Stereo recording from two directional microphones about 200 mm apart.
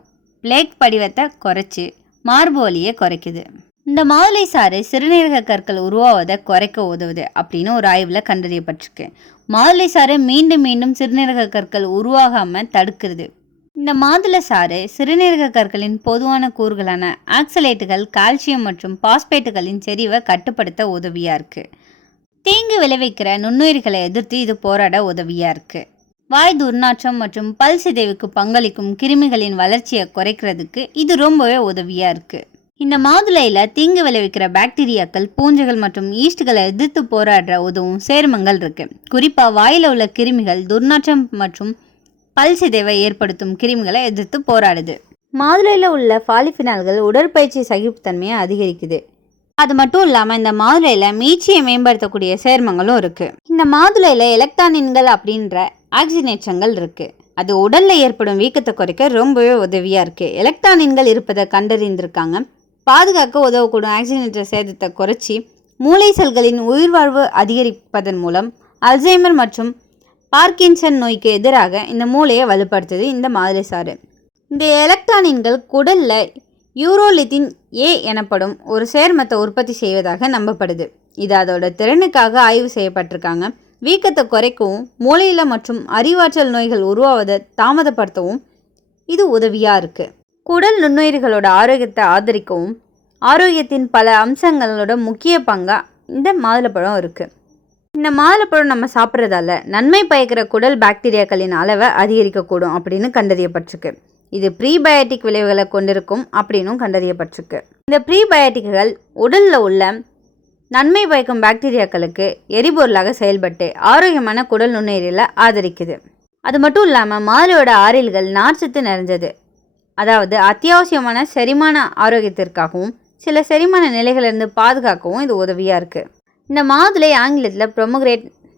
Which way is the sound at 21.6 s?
35° left (ahead or behind).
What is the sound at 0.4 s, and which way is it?
Speech, 40° left (ahead or behind).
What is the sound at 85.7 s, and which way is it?
Speech, 15° left (ahead or behind).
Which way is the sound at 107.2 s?
10° left (ahead or behind).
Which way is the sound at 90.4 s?
5° left (ahead or behind).